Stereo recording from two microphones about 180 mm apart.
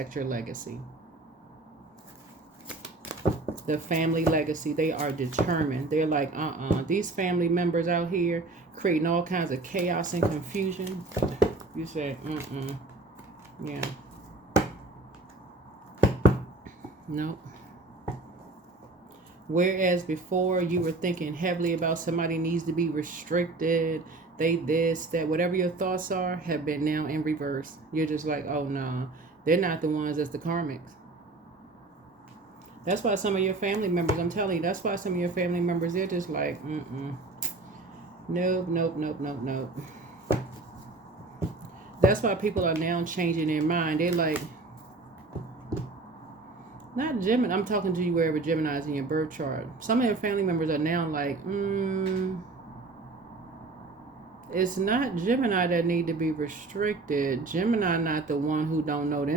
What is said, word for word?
your legacy. The family legacy, they are determined. They're like, uh-uh. These family members out here creating all kinds of chaos and confusion. You say, mm-mm. Yeah. Nope. Whereas before you were thinking heavily about somebody needs to be restricted, they this, that, whatever your thoughts are, have been now in reverse. You're just like, oh no, they're not the ones that's the karmics. That's why some of your family members, I'm telling you, that's why some of your family members, they're just like, mm-mm. Nope, nope, nope, nope, nope. That's why people are now changing their mind. They're like, not Gemini, I'm talking to you wherever Gemini is in your birth chart. Some of your family members are now like, mm, it's not Gemini that need to be restricted. Gemini not the one who don't know them.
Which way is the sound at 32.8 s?
45° right (ahead or behind).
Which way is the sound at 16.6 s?
50° right (ahead or behind).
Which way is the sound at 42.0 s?
50° right (ahead or behind).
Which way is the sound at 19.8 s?
45° right (ahead or behind).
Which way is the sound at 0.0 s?
50° right (ahead or behind).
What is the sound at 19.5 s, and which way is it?
Speech, 45° right (ahead or behind).